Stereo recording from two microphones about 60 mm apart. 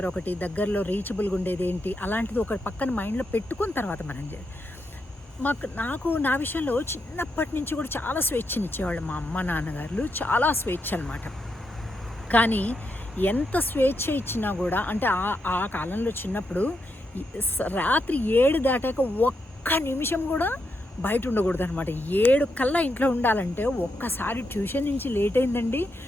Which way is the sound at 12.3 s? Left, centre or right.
Left.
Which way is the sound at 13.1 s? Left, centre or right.
Left.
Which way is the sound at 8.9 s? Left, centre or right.
Left.